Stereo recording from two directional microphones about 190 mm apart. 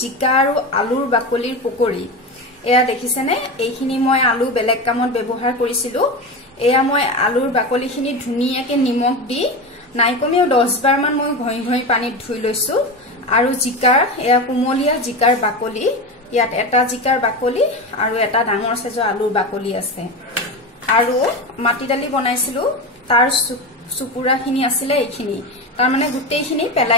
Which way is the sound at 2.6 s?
30° left (ahead or behind).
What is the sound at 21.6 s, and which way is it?
A woman's voice, 30° left (ahead or behind).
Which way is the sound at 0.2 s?
35° left (ahead or behind).